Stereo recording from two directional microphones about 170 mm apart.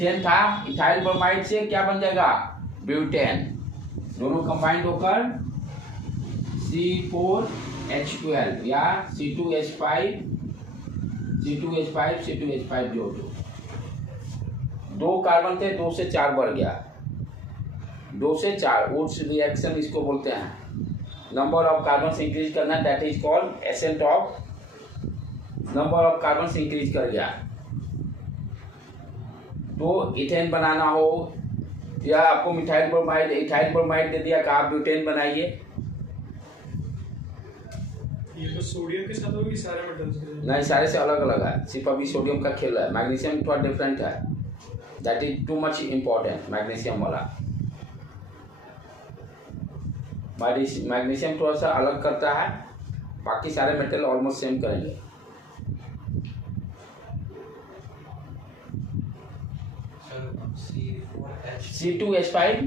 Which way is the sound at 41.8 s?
15° left (ahead or behind).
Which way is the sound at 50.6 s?
15° left (ahead or behind).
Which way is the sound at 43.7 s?
20° left (ahead or behind).